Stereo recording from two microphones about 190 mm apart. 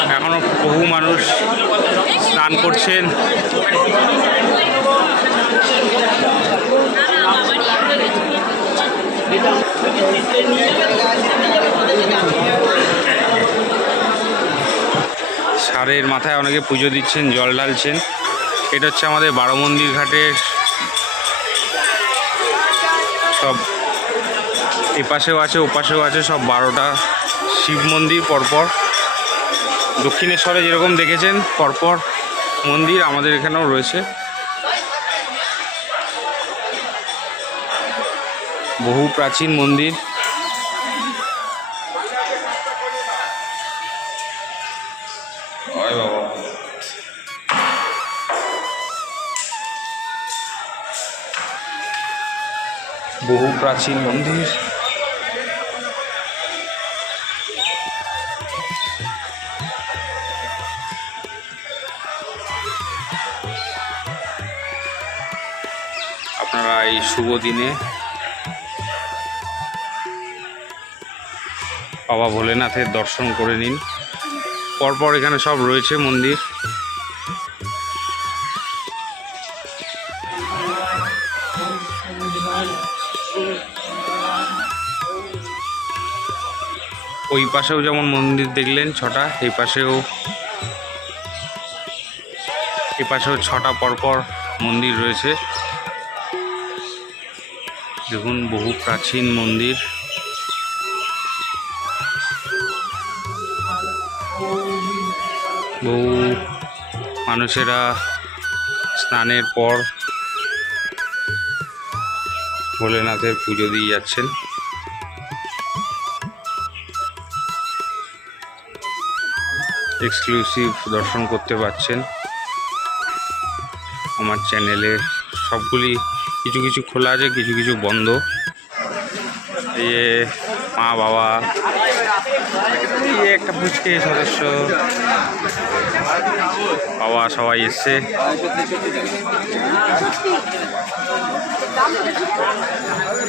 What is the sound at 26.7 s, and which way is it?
Speech, 20° left (ahead or behind).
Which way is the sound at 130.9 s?
30° left (ahead or behind).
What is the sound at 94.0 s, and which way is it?
Speech, 20° left (ahead or behind).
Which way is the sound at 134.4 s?
35° left (ahead or behind).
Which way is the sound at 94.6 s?
5° left (ahead or behind).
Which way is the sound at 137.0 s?
25° left (ahead or behind).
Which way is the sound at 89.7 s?
30° left (ahead or behind).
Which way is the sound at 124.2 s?
Centre (ahead or behind).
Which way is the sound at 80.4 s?
Centre (ahead or behind).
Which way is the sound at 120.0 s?
Centre (ahead or behind).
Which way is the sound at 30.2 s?
Centre (ahead or behind).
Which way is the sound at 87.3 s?
Centre (ahead or behind).